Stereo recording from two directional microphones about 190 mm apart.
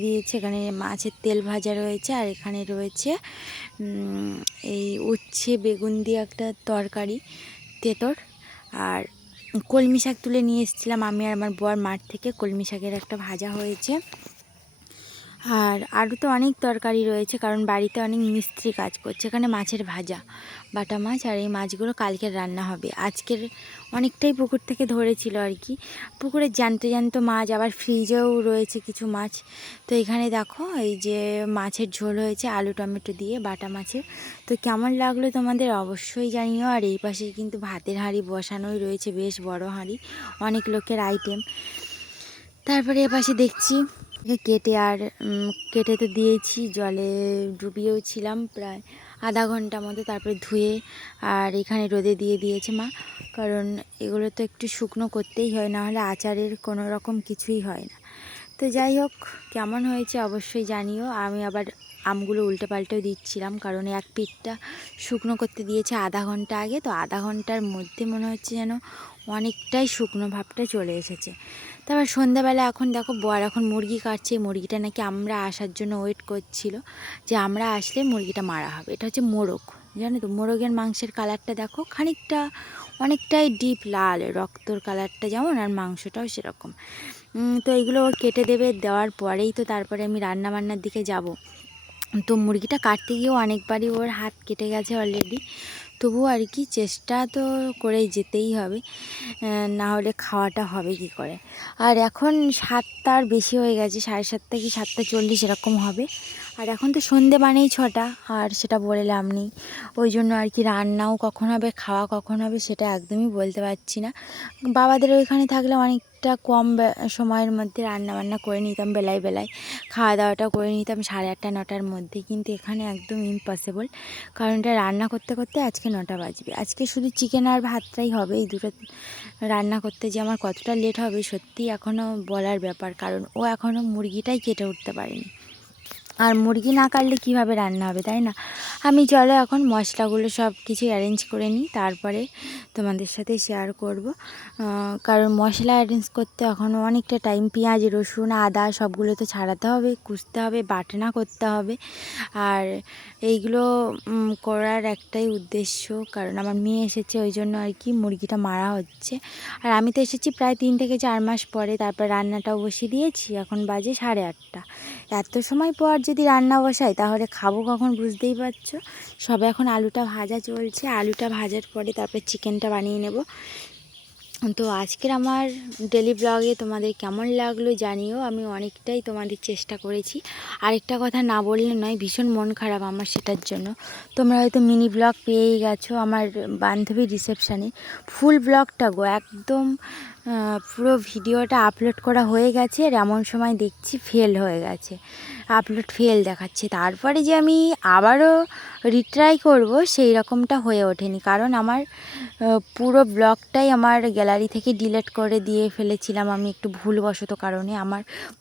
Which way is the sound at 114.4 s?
15° left (ahead or behind).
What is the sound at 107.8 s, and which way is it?
Speech, 10° left (ahead or behind).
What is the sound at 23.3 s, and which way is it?
Speech, centre (ahead or behind).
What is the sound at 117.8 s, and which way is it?
Speech, 5° right (ahead or behind).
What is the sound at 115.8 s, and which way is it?
Speech, 20° left (ahead or behind).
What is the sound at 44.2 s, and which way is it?
Speech, 15° left (ahead or behind).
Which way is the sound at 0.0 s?
5° left (ahead or behind).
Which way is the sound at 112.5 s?
20° left (ahead or behind).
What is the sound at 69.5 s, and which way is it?
Speech, centre (ahead or behind).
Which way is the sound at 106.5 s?
15° left (ahead or behind).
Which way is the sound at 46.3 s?
10° left (ahead or behind).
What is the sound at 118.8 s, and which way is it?
Speech, 15° right (ahead or behind).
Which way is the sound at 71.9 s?
5° left (ahead or behind).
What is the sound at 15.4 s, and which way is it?
A woman's voice, 25° left (ahead or behind).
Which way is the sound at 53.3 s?
10° left (ahead or behind).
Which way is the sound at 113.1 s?
Centre (ahead or behind).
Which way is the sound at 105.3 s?
30° left (ahead or behind).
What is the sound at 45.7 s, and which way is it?
Speech, 10° left (ahead or behind).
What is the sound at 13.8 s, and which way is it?
Speech, 25° left (ahead or behind).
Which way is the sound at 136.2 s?
15° left (ahead or behind).